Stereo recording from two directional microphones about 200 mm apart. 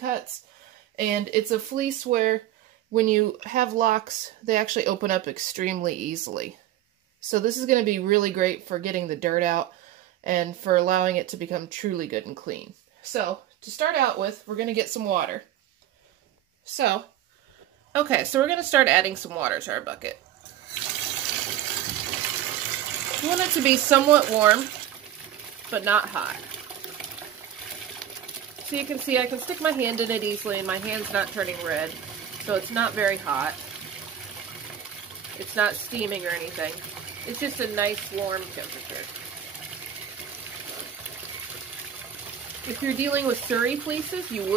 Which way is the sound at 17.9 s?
10° right (ahead or behind).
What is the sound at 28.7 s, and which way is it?
Speech, 5° right (ahead or behind).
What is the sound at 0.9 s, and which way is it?
A woman's voice, 45° right (ahead or behind).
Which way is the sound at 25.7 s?
10° right (ahead or behind).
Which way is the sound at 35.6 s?
5° right (ahead or behind).